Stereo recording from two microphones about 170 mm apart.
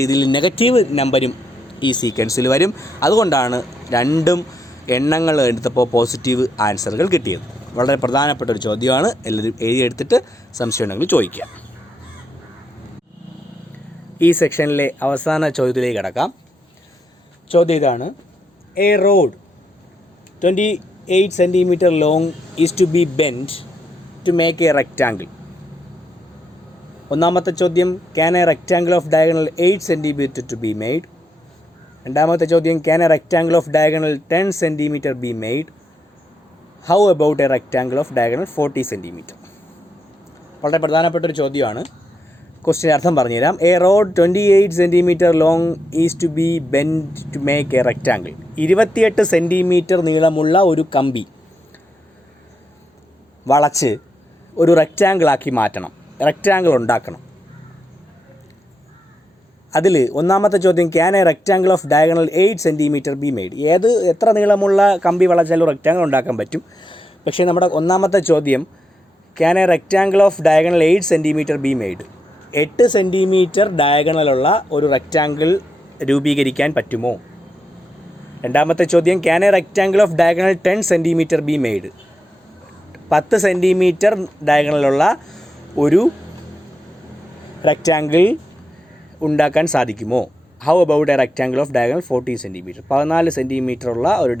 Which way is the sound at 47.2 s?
15° left (ahead or behind).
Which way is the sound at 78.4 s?
10° left (ahead or behind).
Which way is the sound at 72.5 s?
20° left (ahead or behind).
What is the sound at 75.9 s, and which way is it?
A man's voice, 5° left (ahead or behind).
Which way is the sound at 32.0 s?
20° left (ahead or behind).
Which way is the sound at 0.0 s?
20° left (ahead or behind).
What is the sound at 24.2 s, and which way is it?
Speech, 25° left (ahead or behind).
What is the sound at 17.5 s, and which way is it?
Speech, 35° left (ahead or behind).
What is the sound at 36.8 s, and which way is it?
Speech, 20° left (ahead or behind).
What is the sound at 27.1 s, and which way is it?
Speech, 20° left (ahead or behind).